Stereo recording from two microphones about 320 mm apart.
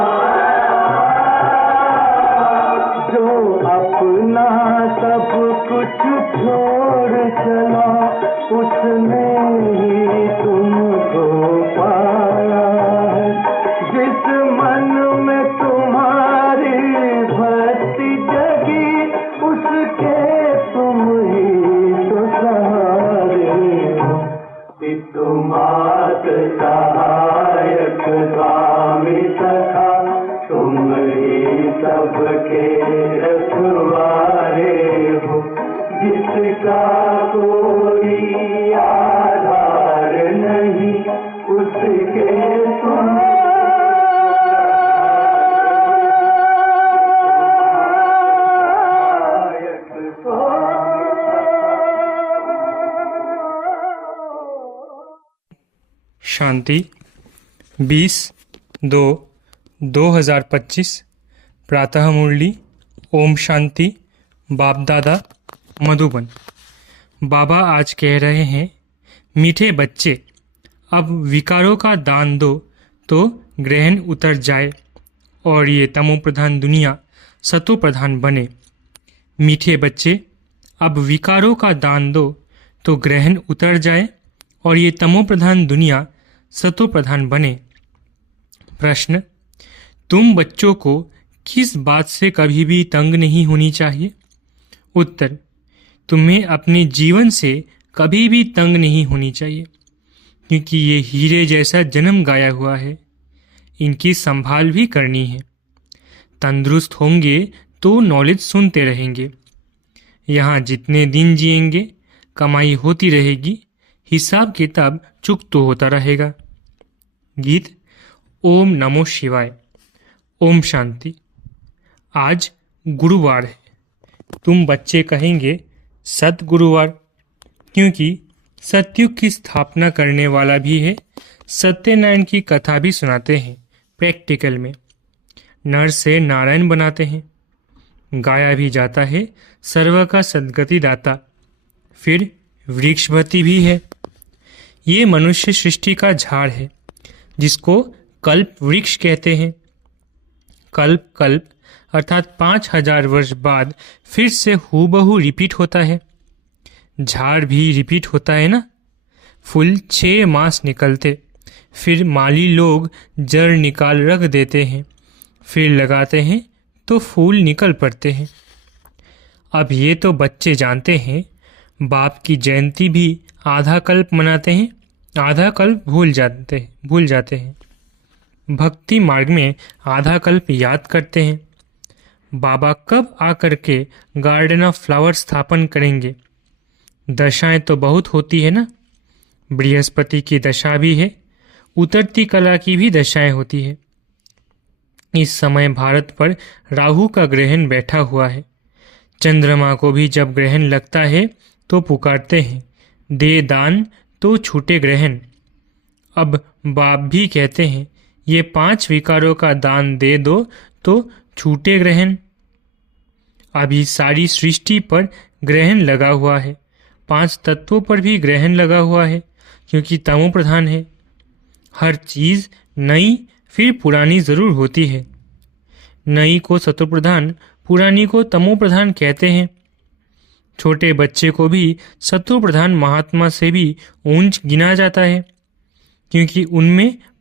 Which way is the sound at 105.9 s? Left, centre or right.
Right.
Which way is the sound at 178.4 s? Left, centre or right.
Right.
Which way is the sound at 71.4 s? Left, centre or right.
Right.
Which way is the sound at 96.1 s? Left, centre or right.
Right.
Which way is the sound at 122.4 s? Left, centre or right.
Right.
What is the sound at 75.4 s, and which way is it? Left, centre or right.
Speech, right.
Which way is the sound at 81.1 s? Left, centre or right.
Right.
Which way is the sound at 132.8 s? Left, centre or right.
Right.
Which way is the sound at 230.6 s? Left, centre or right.
Right.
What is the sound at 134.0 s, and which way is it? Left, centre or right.
Clicking, right.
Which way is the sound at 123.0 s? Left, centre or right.
Right.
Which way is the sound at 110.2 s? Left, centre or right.
Right.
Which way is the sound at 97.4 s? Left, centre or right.
Right.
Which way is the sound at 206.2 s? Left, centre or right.
Right.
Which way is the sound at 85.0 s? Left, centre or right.
Right.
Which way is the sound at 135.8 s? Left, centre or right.
Right.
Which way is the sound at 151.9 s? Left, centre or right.
Right.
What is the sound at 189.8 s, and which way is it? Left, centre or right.
Speech, right.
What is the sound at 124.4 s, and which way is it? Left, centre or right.
Speech, right.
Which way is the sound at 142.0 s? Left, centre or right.
Right.